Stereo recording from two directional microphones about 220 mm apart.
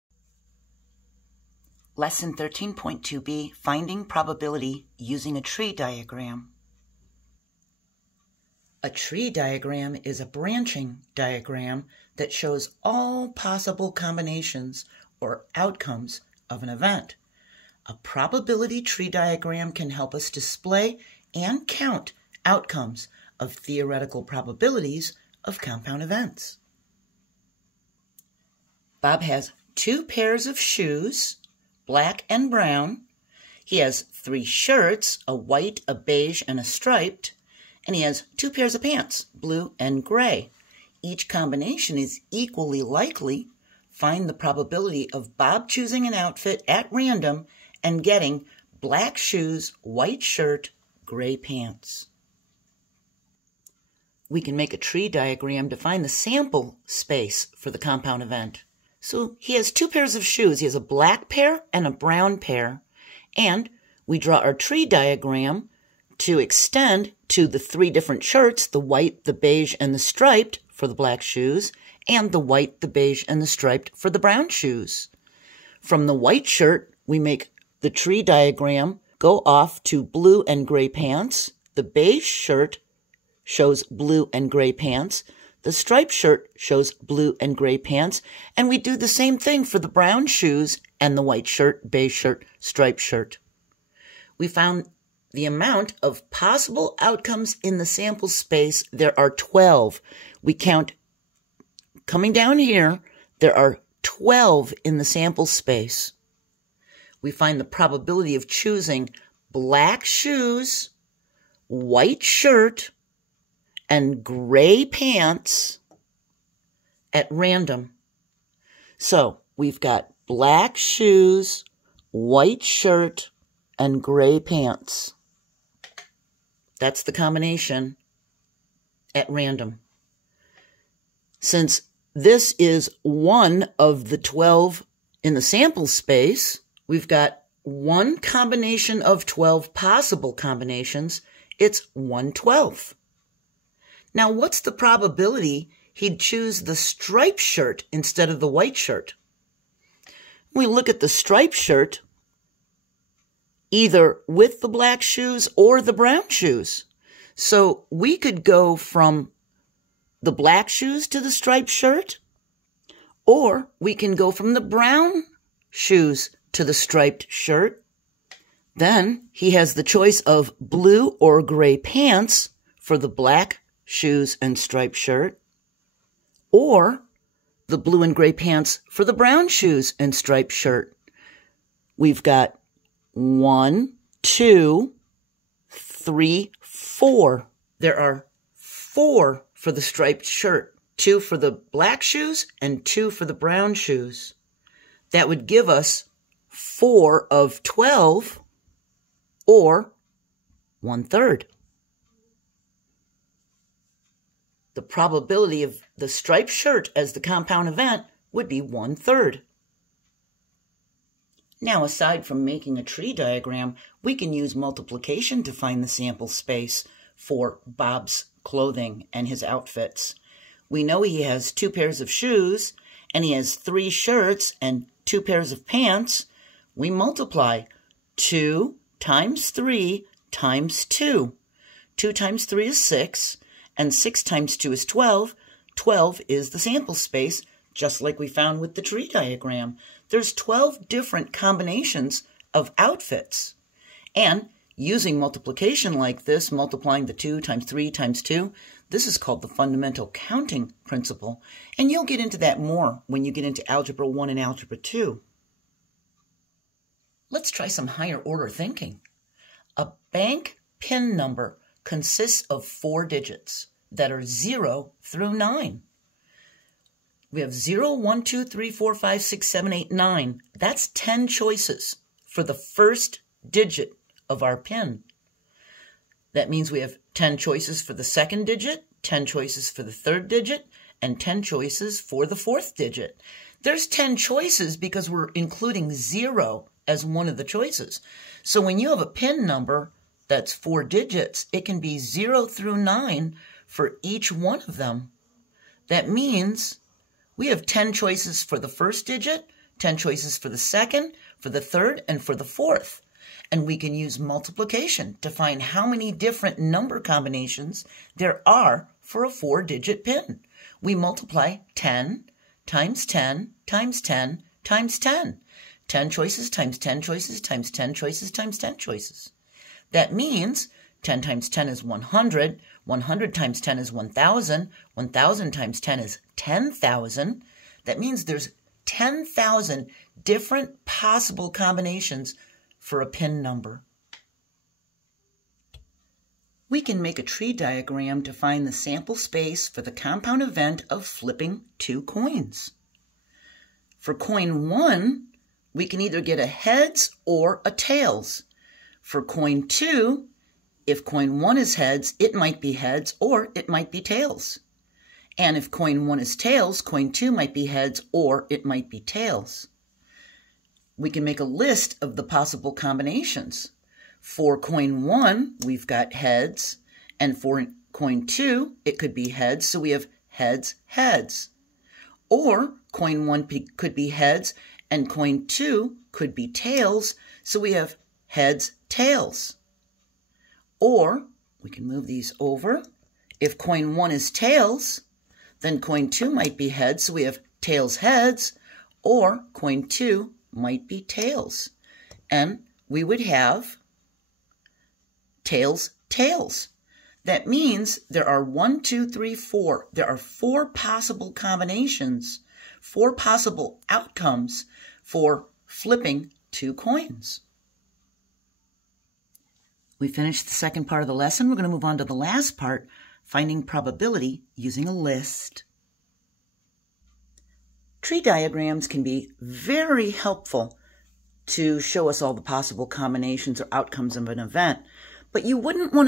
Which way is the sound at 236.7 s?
35° right (ahead or behind).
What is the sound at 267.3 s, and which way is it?
Speech, 40° right (ahead or behind).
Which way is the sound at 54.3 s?
35° right (ahead or behind).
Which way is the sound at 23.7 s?
50° right (ahead or behind).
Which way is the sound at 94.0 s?
40° right (ahead or behind).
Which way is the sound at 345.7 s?
45° right (ahead or behind).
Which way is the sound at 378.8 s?
45° right (ahead or behind).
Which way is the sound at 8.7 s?
45° right (ahead or behind).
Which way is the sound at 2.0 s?
5° left (ahead or behind).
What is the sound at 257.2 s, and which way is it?
Speech, 40° right (ahead or behind).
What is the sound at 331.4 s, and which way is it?
Speech, 40° right (ahead or behind).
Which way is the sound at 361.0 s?
50° right (ahead or behind).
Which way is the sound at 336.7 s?
50° right (ahead or behind).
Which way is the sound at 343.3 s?
50° right (ahead or behind).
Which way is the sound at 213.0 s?
35° right (ahead or behind).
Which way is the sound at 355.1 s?
50° right (ahead or behind).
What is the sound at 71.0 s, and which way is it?
Speech, 35° right (ahead or behind).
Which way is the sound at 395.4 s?
45° right (ahead or behind).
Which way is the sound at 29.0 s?
40° right (ahead or behind).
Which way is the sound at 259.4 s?
40° right (ahead or behind).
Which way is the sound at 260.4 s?
40° right (ahead or behind).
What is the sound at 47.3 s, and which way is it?
Speech, 40° right (ahead or behind).